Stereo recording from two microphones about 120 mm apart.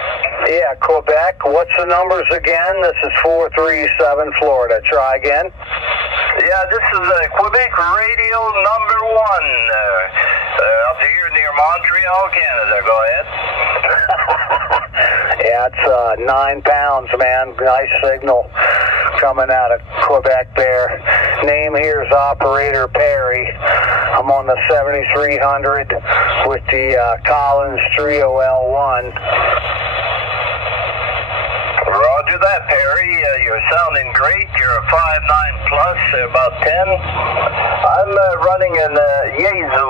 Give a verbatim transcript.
Yeah, Quebec. What's the numbers again? This is four three seven Florida. Try again. Yeah, this is uh, Quebec Radio number one. Uh, uh, up here near Montreal, Canada. Go ahead. Yeah, it's uh, nine pounds, man. Nice signal coming out of Quebec there. Name here is Operator Perry. I'm on the seventy-three hundred with the uh, Collins three oh L one. Roger that, Perry. Uh, you're sounding great. You're a five nine plus, about ten. I'm uh, running an uh, Yaesu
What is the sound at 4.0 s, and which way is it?
Speech, centre (ahead or behind).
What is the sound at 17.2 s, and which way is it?
Speech, 40° left (ahead or behind).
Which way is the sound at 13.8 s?
40° left (ahead or behind).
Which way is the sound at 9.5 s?
35° left (ahead or behind).